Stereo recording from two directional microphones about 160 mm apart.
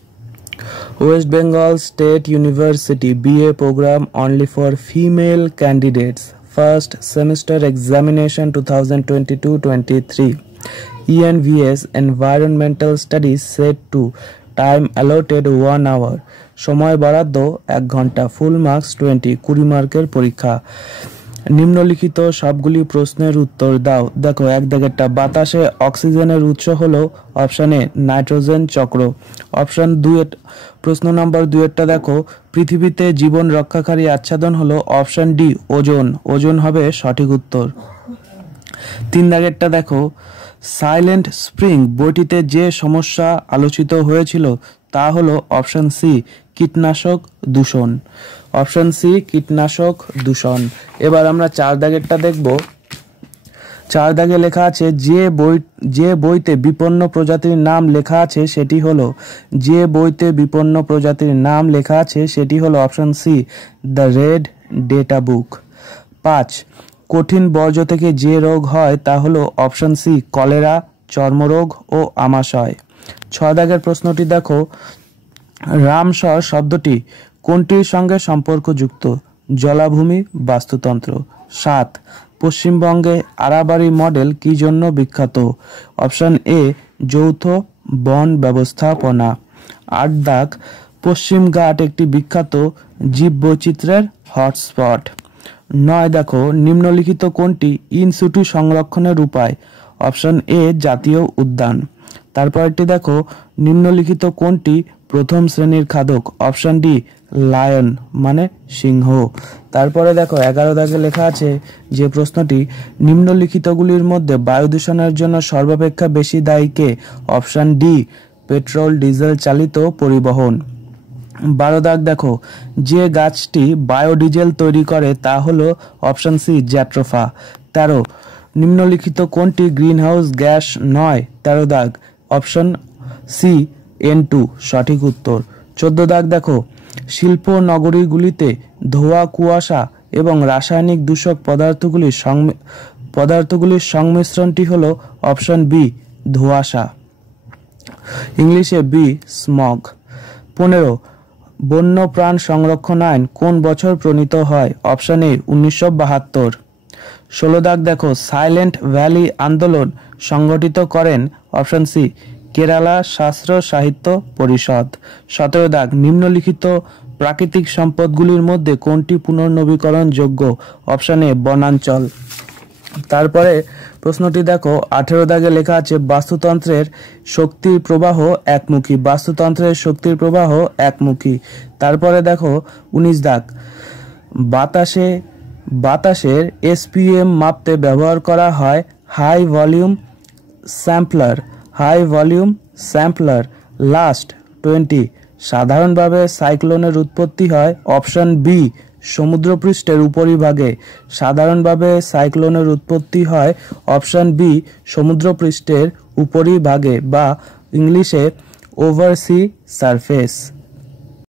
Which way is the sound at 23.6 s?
30° right (ahead or behind).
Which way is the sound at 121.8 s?
25° right (ahead or behind).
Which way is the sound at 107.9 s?
20° right (ahead or behind).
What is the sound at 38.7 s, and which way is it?
Speech, 30° right (ahead or behind).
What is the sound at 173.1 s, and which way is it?
Speech, 20° right (ahead or behind).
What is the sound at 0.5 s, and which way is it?
Speech, 30° right (ahead or behind).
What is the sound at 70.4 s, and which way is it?
Speech, 30° right (ahead or behind).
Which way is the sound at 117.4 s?
20° right (ahead or behind).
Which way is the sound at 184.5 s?
25° right (ahead or behind).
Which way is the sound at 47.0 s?
30° right (ahead or behind).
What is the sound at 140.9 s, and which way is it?
Speech, 25° right (ahead or behind).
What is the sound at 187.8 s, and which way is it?
Speech, 20° right (ahead or behind).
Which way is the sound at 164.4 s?
30° right (ahead or behind).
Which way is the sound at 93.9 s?
30° right (ahead or behind).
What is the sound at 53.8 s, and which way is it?
Speech, 20° right (ahead or behind).